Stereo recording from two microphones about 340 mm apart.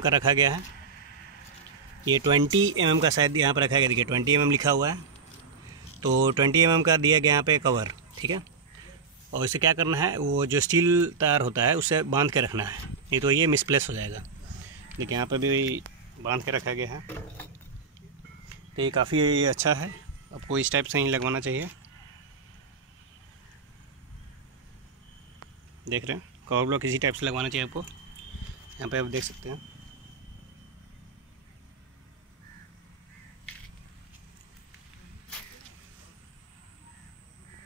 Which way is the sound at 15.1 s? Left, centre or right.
Centre.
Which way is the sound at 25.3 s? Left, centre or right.
Right.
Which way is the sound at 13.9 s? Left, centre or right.
Right.